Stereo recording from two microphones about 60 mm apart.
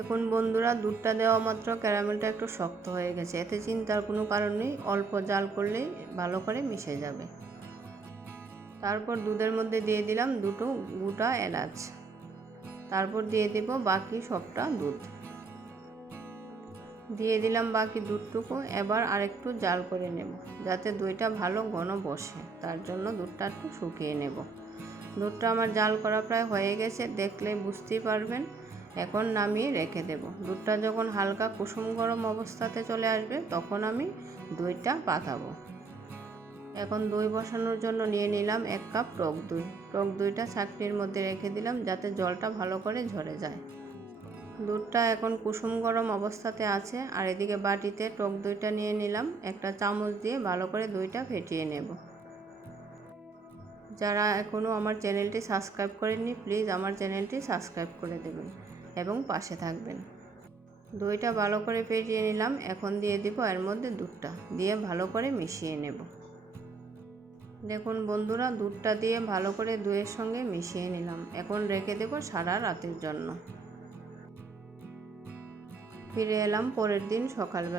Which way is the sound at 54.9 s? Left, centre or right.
Right.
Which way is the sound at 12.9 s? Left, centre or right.
Right.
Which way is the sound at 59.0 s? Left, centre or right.
Right.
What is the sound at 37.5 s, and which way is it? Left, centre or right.
A woman's voice, right.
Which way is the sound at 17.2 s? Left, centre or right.
Right.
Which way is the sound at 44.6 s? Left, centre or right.
Right.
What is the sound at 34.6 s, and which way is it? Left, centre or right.
A woman's voice, right.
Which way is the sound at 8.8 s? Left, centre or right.
Right.